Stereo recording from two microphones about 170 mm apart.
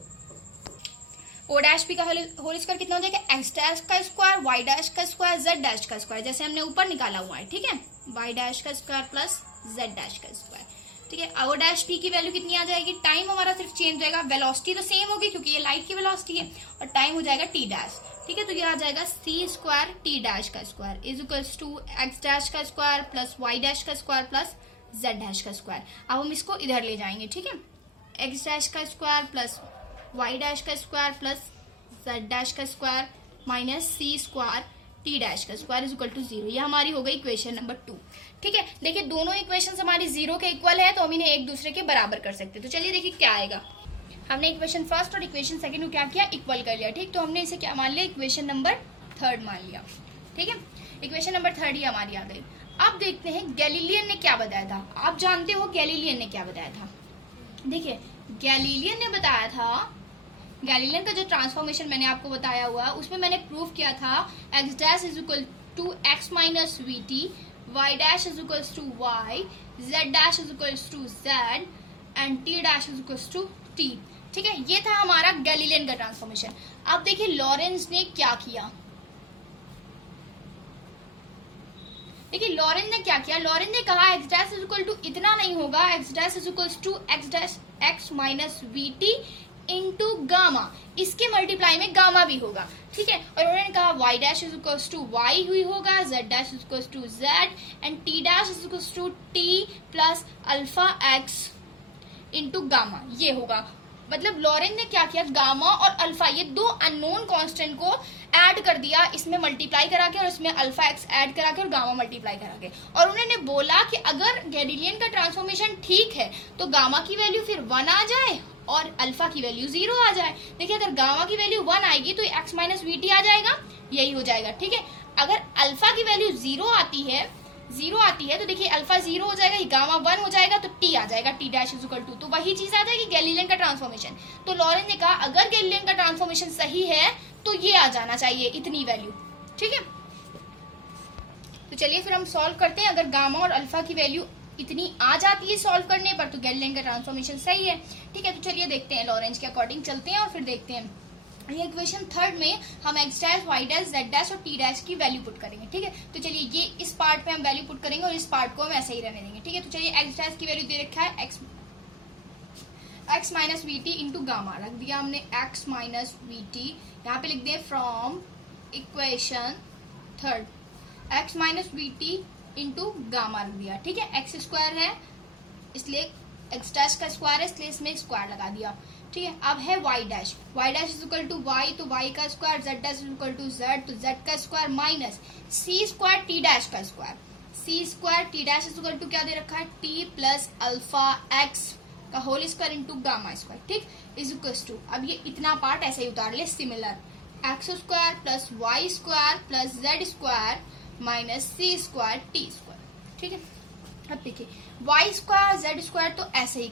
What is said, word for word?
O dash P का whole square कितना हो जाएगा, एक्स डैश का स्क्वायर, वाई डैश का स्क्वायर, जेड डैश का स्क्वायर, जैसे हमने ऊपर निकाला हुआ है, ठीक है, वाई डैश का स्क्वायर प्लस जेड डैश का स्क्वायर, ठीक है। ओ डैश पी की वैल्यू कितनी आ जाएगी, टाइम हमारा सिर्फ चेंज हो जाएगा, वेलोसिटी तो सेम होगी क्योंकि ये लाइट की वेलोसिटी है, और टाइम हो जाएगा टी डैश, ठीक है। तो ये आ जाएगा सी स्क्वायर टी डैश का square is equals to x dash का स्क्वायर प्लस वाई डैश का स्क्वायर प्लस जेड डैश का स्क्वायर। अब हम इसको इधर ले जाएंगे, ठीक है, एक्स डैश का स्क्वायर प्लस वाई डैश का स्क्वायर प्लस जेड डैश का स्क्वायर माइनस सी स्क्वायर टी डैश का square is equal to zero. ये हमारी हो गई इक्वेशन नंबर टू, ठीक है। देखिए दोनों इक्वेशन हमारी जीरो के इक्वल है तो हम इन्हें एक दूसरे के बराबर कर सकते हैं। तो चलिए देखिए क्या आएगा। हमने इक्वेशन फर्स्ट और इक्वेशन सेकंड को क्या किया, इक्वल कर लिया, ठीक। तो हमने इसे क्या मान लिया, इक्वेशन नंबर थर्ड मान लिया, ठीक है। इक्वेशन नंबर थर्ड ही हमारी आ गई। अब देखते हैं गैलीलियन ने क्या बताया था। आप जानते हो गैलीलियन ने क्या बताया था। देखिए गैलीलियन ने बताया था, गैलीलियन का जो ट्रांसफॉर्मेशन मैंने आपको बताया हुआ उसमें मैंने प्रूव किया था x dash is equal to x minus we T, Y dash is equal to Y, Z dash is equal to Z and T dash is equal to T, ठीक है। ये था हमारा गैलीलियन का ट्रांसफॉर्मेशन। अब देखिए लॉरेंस ने क्या किया। देखिए लॉरेंस ने क्या किया, लॉरेंस ने कहा x dash is equal to इतना नहीं होगा, x dash is equal to x dash x minus we T into gamma, इसके मल्टीप्लाई में गामा भी होगा, ठीक है। और उन्होंने कहा Y dash is equal to Y हुई होगा, Z dash is equal to Z and T dash is equal to T plus alpha x into gamma, ये होगा। मतलब लॉरेंस ने क्या किया, गामा और अल्फा ये दो अननोन कांस्टेंट को ऐड कर दिया, इसमें मल्टीप्लाई करा के और इसमें अल्फा एक्स ऐड करा के और गामा मल्टीप्लाई करा के, और उन्होंने बोला कि अगर गैलीलियन का ट्रांसफॉर्मेशन ठीक है तो गामा की वैल्यू फिर वन आ जाए और अल्फा की वैल्यू जीरो आ जाए। देखिए अगर गामा की वैल्यू वन आएगी तो एक्स माइनस वी टी आ जाएगा, यही हो जाएगा, ठीक है। अगर अल्फा की वैल्यू जीरो आती है जीरो आती है तो देखिए अल्फा जीरो हो जाएगा, गामा वन हो जाएगा तो टी आ जाएगा, T dash is equal to, तो वही चीज आ जाएगी गैलीलियन का ट्रांसफॉर्मेशन। तो लॉरेंस ने कहा अगर गैलीलियन का ट्रांसफॉर्मेशन सही है तो ये आ जाना चाहिए, इतनी वैल्यू, ठीक है। तो चलिए फिर हम सॉल्व करते हैं। अगर गामा और अल्फा की वैल्यू इतनी आ जाती है सॉल्व करने पर तो गैलीलियन का ट्रांसफॉर्मेशन सही है, ठीक है। तो चलिए देखते हैं, लॉरेंस के अकॉर्डिंग चलते हैं और फिर देखते हैं। ये इक्वेशन थर्ड में हम x dash, Y dash, Z dash और टी डैश की वैल्यू पुट करेंगे, ठीक है। तो चलिए ये इस पार्ट पे हम वैल्यू पुट करेंगे और इस पार्ट को हम ऐसे ही रहने देंगे, ठीक है। तो चलिए एक्स डैश की वैल्यू दे रखा है x x minus we T into gamma, रख दिया हमने एक्स माइनस वी टी, यहाँ पे लिख दिए from equation third, x minus we T into gamma रख दिया, ठीक है। एक्स स्क्वायर है इसलिए एक्स डैश का स्क्वायर है इसलिए इसमें स्क्वायर लगा दिया, ठीक है। अब है Y dash, Y dash is equal to Y तो वाई का square, Z dash is equal to Z तो जेड का स्क्वायर माइनस सी स्क्वायर टी डैश का square, C square T dash is equal to क्या दे रखा है, टी प्लस अल्फा एक्स का whole square into gamma square, ठीक, is equal to, अब ये इतना पार्ट ऐसे ही उतार ले, similar x square plus Y square plus Z square minus सी स्क्वायर टी स्क्वायर, ठीक है। अब देखिए वाई स्क्वायर जेड स्क्वायर तो ऐसे ही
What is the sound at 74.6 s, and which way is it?
A woman's voice, 40° right (ahead or behind).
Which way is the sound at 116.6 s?
30° right (ahead or behind).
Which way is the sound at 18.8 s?
30° right (ahead or behind).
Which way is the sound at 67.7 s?
40° right (ahead or behind).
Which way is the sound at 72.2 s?
40° right (ahead or behind).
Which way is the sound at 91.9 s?
50° right (ahead or behind).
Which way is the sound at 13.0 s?
50° right (ahead or behind).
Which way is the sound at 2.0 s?
30° right (ahead or behind).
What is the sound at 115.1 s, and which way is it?
A woman's voice, 35° right (ahead or behind).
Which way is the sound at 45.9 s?
45° right (ahead or behind).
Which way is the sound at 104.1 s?
40° right (ahead or behind).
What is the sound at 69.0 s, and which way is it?
A woman's voice, 40° right (ahead or behind).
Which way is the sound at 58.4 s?
40° right (ahead or behind).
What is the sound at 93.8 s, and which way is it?
A woman's voice, 40° right (ahead or behind).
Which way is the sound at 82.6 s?
35° right (ahead or behind).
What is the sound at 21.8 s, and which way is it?
A woman's voice, 50° right (ahead or behind).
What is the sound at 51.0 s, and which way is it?
A woman's voice, 55° right (ahead or behind).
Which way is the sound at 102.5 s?
30° right (ahead or behind).